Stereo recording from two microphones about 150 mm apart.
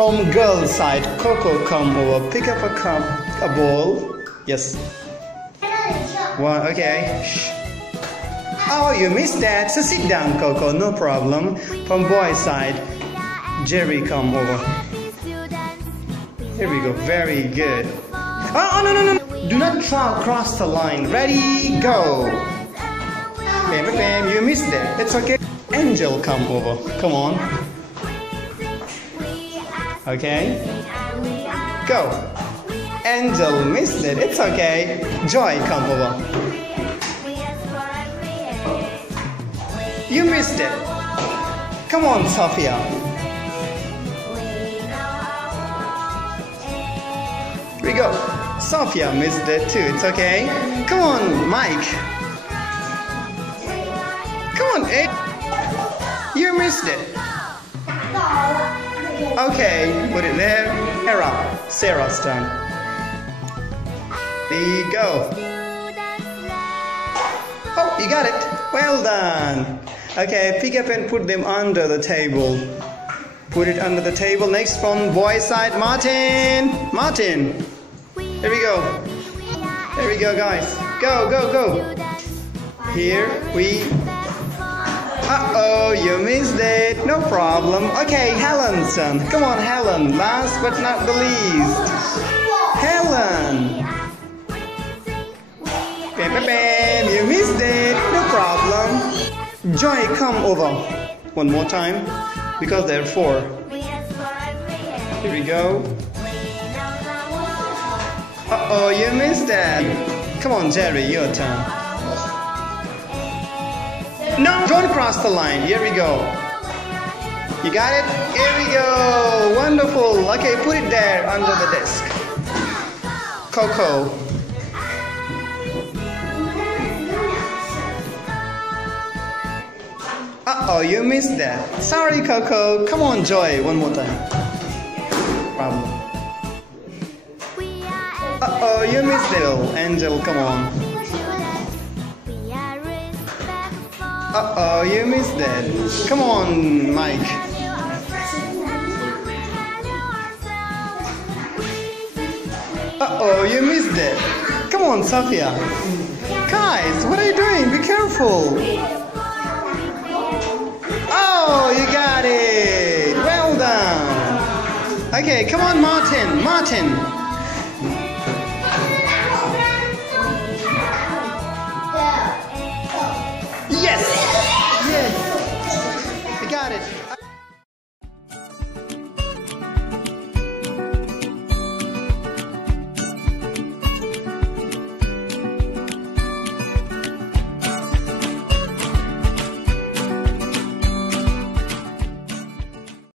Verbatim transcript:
From girl side, Coco, come over. Pick up a cup, a bowl. Yes. One. Okay. Shh. Oh, you missed that. So sit down, Coco. No problem. From boy side, Jerry, come over. Here we go. Very good. Oh, no, no, no. Do not try cross the line. Ready, go. Bam, bam, bam. You missed that. It's okay. Angel, come over. Come on. Okay. Go. Angel missed it. It's okay. Joy, come over. You missed it. Come on, Sophia. Here we go. Sophia missed it too. It's okay. Come on, Mike. Come on, Ed. You missed it. Okay, put it there. Hera, Sarah's turn. There you go. Oh, you got it. Well done. Okay, pick up and put them under the table. Put it under the table. Next from boy side, Martin. Martin. Here we go. There we go, guys. Go, go, go. Here we... Uh-oh, you missed it. No problem. Okay, Helen's turn. Come on, Helen. Last but not the least. Helen. Bam, bam, bam. You missed it. No problem. Joy, come over. One more time. Because there are four. Here we go. Uh-oh, you missed that. Come on, Jerry, your turn. No, don't cross the line. Here we go. You got it? Here we go. Wonderful. Okay, put it there under the desk. Coco. Uh-oh, you missed that. Sorry, Coco. Come on, Joy. One more time. Problem. Uh-oh, you missed it. Angel, come on. Uh-oh, you missed that. Come on, Mike. Uh-oh, you missed it. Come on, Sophia. Guys, what are you doing? Be careful. Oh, you got it. Well done. Okay, come on, Martin. Martin. Yes! Yes! I got it!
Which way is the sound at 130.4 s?
10° right (ahead or behind).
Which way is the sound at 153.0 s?
10° right (ahead or behind).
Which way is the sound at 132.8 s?
Centre (ahead or behind).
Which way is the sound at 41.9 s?
20° right (ahead or behind).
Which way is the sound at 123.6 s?
Centre (ahead or behind).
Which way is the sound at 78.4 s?
Centre (ahead or behind).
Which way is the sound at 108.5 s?
5° right (ahead or behind).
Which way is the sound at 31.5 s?
Centre (ahead or behind).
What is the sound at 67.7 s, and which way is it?
A man's voice, 5° right (ahead or behind).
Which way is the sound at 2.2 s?
20° right (ahead or behind).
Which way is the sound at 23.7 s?
10° right (ahead or behind).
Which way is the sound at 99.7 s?
15° right (ahead or behind).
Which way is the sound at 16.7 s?
10° right (ahead or behind).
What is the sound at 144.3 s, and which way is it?
A man's voice, 10° right (ahead or behind).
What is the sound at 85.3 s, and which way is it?
Speech, 5° right (ahead or behind).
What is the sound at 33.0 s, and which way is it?
A woman's voice, 5° right (ahead or behind).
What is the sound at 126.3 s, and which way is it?
Music, centre (ahead or behind).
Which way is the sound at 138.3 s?
15° right (ahead or behind).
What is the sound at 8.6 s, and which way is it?
Speech, 15° right (ahead or behind).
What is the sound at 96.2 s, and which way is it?
Music, 10° right (ahead or behind).